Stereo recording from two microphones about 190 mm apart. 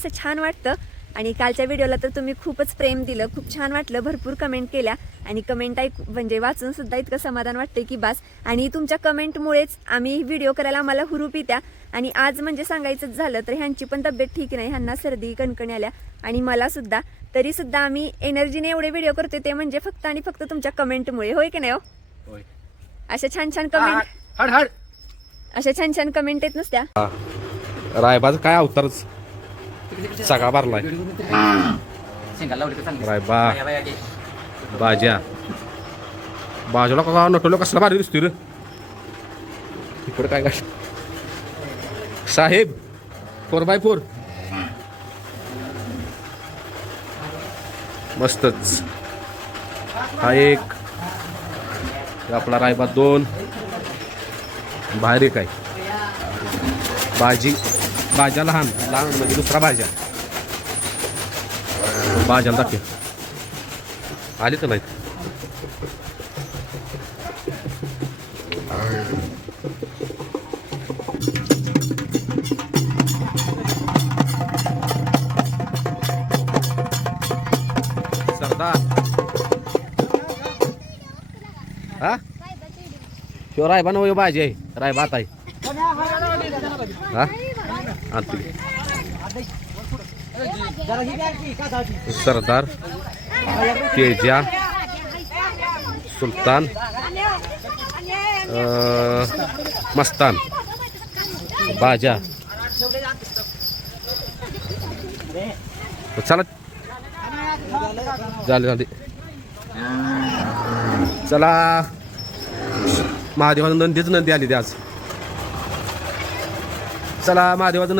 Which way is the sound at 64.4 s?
5° right (ahead or behind).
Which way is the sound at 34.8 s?
5° right (ahead or behind).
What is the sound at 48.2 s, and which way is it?
A man's voice, 10° right (ahead or behind).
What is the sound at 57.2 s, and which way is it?
A man's voice, 15° right (ahead or behind).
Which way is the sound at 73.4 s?
25° right (ahead or behind).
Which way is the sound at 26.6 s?
25° right (ahead or behind).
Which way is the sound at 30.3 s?
10° right (ahead or behind).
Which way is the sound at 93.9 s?
5° right (ahead or behind).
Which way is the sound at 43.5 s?
25° right (ahead or behind).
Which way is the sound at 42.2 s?
5° right (ahead or behind).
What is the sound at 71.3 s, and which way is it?
Music, 45° right (ahead or behind).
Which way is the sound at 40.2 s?
10° right (ahead or behind).